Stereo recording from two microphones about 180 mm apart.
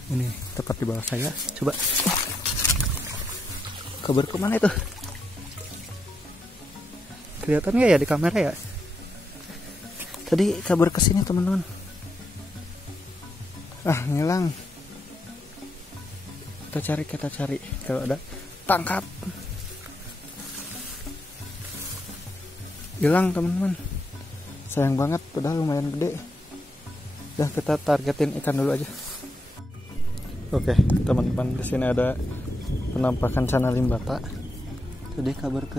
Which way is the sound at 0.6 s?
15° left (ahead or behind).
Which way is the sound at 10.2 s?
Centre (ahead or behind).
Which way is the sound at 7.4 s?
10° right (ahead or behind).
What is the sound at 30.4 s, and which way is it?
Speech, centre (ahead or behind).